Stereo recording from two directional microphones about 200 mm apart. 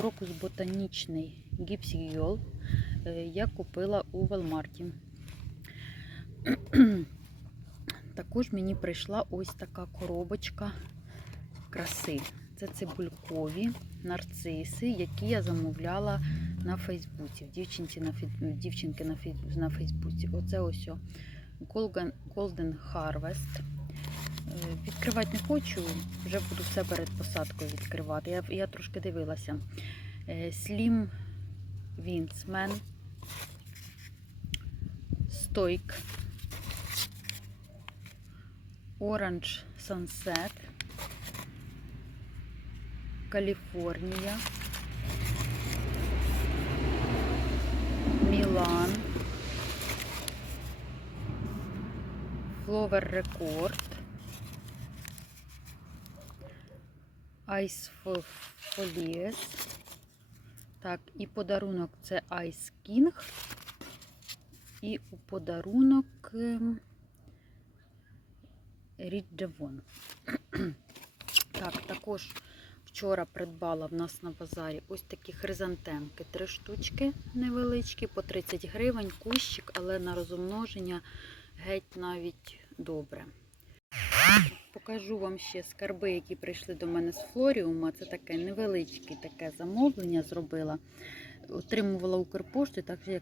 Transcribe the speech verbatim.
Крокус ботанічний гіпсіол я купила у Walmart. Також мені прийшла ось така коробочка краси. Це цибулькові нарциси, які я замовляла на Фейсбуці, в дівчинці на, дівчинки на, на Фейсбуці. Оце ось Golden Harvest. Відкривати не хочу, вже буду все перед посадкою відкривати. Я, я трошки дивилася. Slim Windsman, Stoic, Orange Sunset, Каліфорнія, Мілан, Flower Record, Ice Folies. Так, і подарунок це Ice King. І у подарунок Ridgevon. Так, також вчора придбала в нас на базарі ось такі хризантемки. Три штучки невеличкі, по тридцять гривень, кущик, але на розмноження геть навіть добре. Покажу вам ще скарби, які прийшли до мене з Флоріума. Це таке невеличке таке замовлення зробила. Отримувала Укрпошту, так як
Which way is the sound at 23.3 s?
10° left (ahead or behind).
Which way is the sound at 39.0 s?
Centre (ahead or behind).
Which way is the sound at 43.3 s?
Centre (ahead or behind).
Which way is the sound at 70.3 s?
Centre (ahead or behind).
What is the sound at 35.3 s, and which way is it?
Music, 5° left (ahead or behind).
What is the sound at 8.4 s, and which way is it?
Speech, 5° left (ahead or behind).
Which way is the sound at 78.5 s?
Centre (ahead or behind).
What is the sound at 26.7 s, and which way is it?
Speech, 5° left (ahead or behind).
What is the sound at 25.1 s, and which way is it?
Speech, 25° left (ahead or behind).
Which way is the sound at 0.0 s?
5° left (ahead or behind).